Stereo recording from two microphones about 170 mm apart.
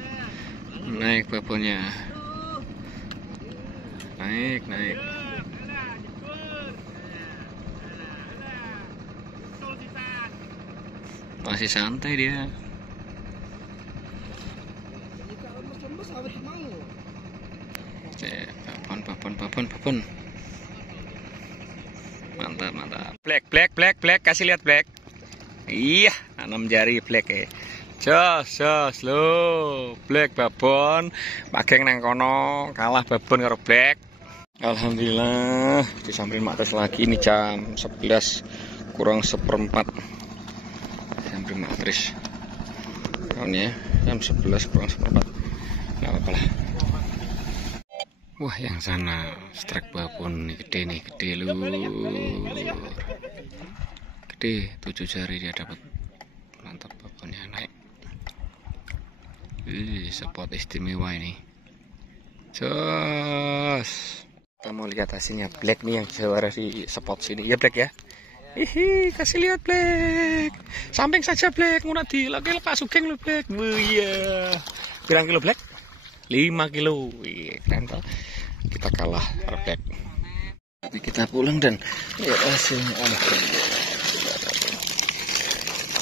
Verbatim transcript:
Naik paponnya. Naik, naik. Masih santai dia. Eh, papon, papon, papon, papon. Mantap, mantap. Black, black, black, black. Kasih lihat black. Iya, enam jari black ya. Jos, jos, lo. Black babon. Bageng nang kono kalah babon karo black. Alhamdulillah disamperin mak terus lagi. Ini jam sebelas kurang seperempat. Sampai matris. Tahunnya jam sebelas kurang seperempat. Enggak apa-apa lah. Wah, yang sana strike babon nih, gede nih, gede lur. Gede, tujuh jari dia dapat. Mantap babonnya naik. Ih, spot istimewa ini. Jos. Kita mau lihat hasilnya. Black nih yang juara di spot sini. Ya black ya. Hihi, kasih lihat black. Samping saja black, mau nanti lagi lepas sugeng lo black. Oh iya. Berapa kilo black? lima kilo. Iya, keren toh. Kita kalah black. Tapi kita pulang dan lihat hasilnya.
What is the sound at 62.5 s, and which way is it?
Speech, 5° right (ahead or behind).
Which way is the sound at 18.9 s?
5° left (ahead or behind).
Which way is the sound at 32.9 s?
30° left (ahead or behind).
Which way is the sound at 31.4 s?
15° left (ahead or behind).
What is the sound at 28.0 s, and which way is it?
Speech, centre (ahead or behind).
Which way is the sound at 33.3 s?
5° left (ahead or behind).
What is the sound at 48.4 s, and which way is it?
A man's voice, 5° right (ahead or behind).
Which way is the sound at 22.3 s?
5° left (ahead or behind).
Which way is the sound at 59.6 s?
5° right (ahead or behind).